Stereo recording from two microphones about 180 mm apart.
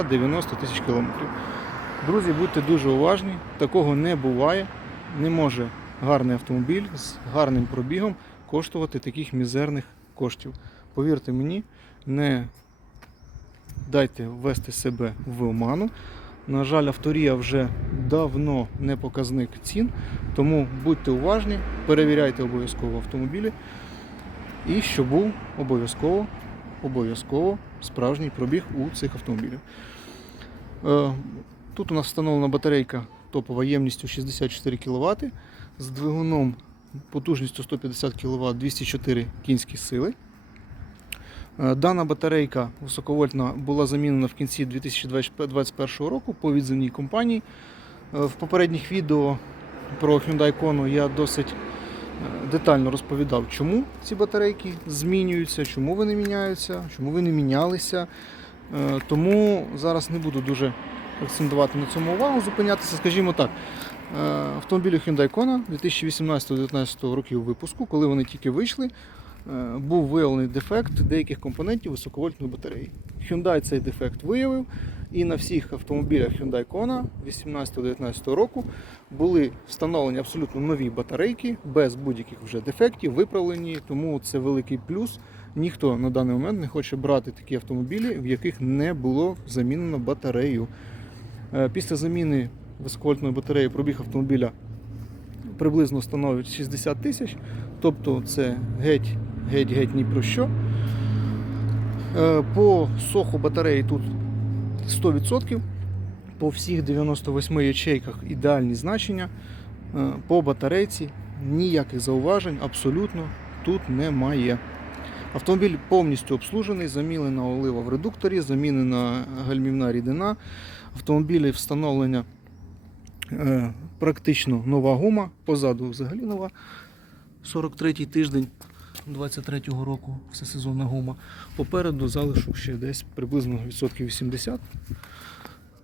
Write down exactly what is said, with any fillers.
дев'яносто тисяч кілометрів. Друзі, будьте дуже уважні, такого не буває. Не може гарний автомобіль з гарним пробігом коштувати таких мізерних коштів. Повірте мені, не дайте ввести себе в оману. На жаль, Авторія вже давно не показник цін, тому будьте уважні, перевіряйте обов'язково автомобілі. І щоб був обов'язково, обов'язково справжній пробіг у цих автомобілів. Тут у нас встановлена батарейка топова ємністю шістдесят чотири кіловати, з двигуном потужністю сто п'ятдесят кіловат, двісті чотири кінські сили. Дана батарейка високовольтна була замінена в кінці дві тисячі двадцять першого року по відзивній компанії. В попередніх відео про Hyundai Kona я досить детально розповідав, чому ці батарейки змінюються, чому вони міняються, чому вони мінялися. Тому зараз не буду дуже акцентувати на цьому увагу, зупинятися, скажімо так. Автомобілі Hyundai Kona дві тисячі вісімнадцятого - дві тисячі дев'ятнадцятого років випуску, коли вони тільки вийшли, був виявлений дефект деяких компонентів високовольтної батареї. Hyundai цей дефект виявив, і на всіх автомобілях Hyundai Kona вісімнадцятого - дев'ятнадцятого року були встановлені абсолютно нові батарейки, без будь-яких вже дефектів, виправлені, тому це великий плюс. Ніхто на даний момент не хоче брати такі автомобілі, в яких не було замінено батарею. Після заміни високовольтної батареї пробіг автомобіля приблизно становить шістдесят тисяч, тобто це геть-геть-геть ні про що. По соху батареї тут сто відсотків, по всіх дев'яноста восьми ячейках ідеальні значення, по батарейці ніяких зауважень абсолютно тут немає. Автомобіль повністю обслужений, замінена олива в редукторі, замінена гальмівна рідина, автомобілі встановлення е, практично нова гума, позаду взагалі нова, сорок третій тиждень двадцять третього року, всесезонна гума, попереду залишок ще десь приблизно відсотків вісімдесят.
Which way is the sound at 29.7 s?
10° left (ahead or behind).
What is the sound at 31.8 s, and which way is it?
Speech, 5° left (ahead or behind).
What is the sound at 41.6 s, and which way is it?
Speech, 5° left (ahead or behind).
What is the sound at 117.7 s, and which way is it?
Speech, 5° right (ahead or behind).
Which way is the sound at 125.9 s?
20° left (ahead or behind).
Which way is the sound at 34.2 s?
55° right (ahead or behind).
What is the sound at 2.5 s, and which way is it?
Speech, 10° left (ahead or behind).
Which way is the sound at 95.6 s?
5° left (ahead or behind).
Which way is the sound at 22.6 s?
10° left (ahead or behind).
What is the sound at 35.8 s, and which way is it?
Speech, 15° left (ahead or behind).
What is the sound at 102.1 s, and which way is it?
Speech, centre (ahead or behind).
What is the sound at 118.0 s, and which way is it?
A man's voice, 15° left (ahead or behind).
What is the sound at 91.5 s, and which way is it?
Speech, 10° left (ahead or behind).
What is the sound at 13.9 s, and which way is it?
Speech, 5° left (ahead or behind).